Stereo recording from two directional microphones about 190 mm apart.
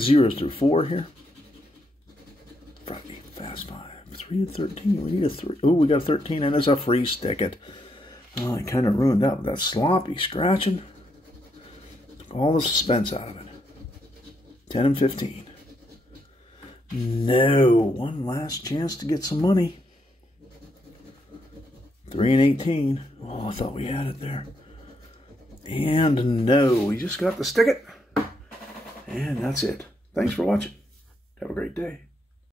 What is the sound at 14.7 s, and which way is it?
Speech, 30° left (ahead or behind).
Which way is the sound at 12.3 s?
30° left (ahead or behind).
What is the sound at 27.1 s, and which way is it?
Speech, centre (ahead or behind).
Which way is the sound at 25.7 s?
30° left (ahead or behind).